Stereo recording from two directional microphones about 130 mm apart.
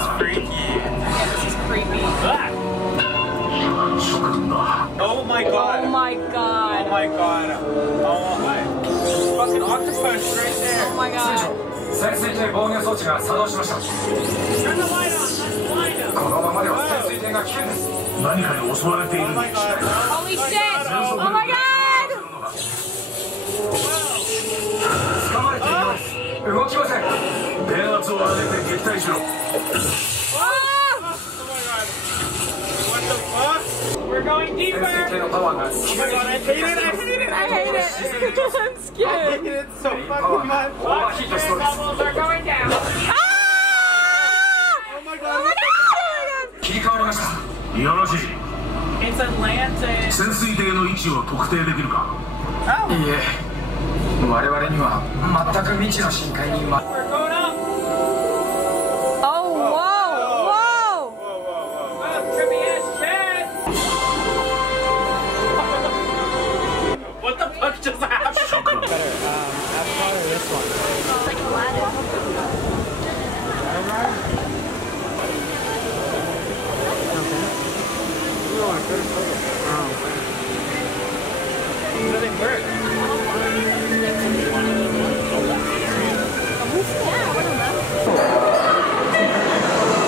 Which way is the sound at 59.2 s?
25° right (ahead or behind).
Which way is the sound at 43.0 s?
35° right (ahead or behind).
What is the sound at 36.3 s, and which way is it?
A woman's voice, 15° right (ahead or behind).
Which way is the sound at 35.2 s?
Centre (ahead or behind).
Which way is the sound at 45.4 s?
20° right (ahead or behind).